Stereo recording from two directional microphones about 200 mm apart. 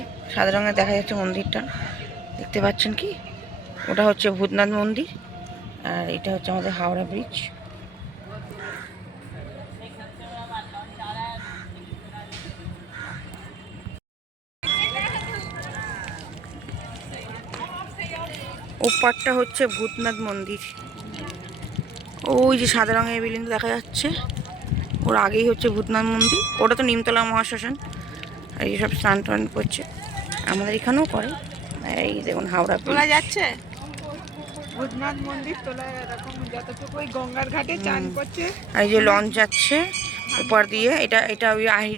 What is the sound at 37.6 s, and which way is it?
Speech, 35° left (ahead or behind).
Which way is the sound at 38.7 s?
5° left (ahead or behind).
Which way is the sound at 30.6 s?
10° right (ahead or behind).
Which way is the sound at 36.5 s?
15° left (ahead or behind).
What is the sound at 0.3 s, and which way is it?
A man's voice, 10° left (ahead or behind).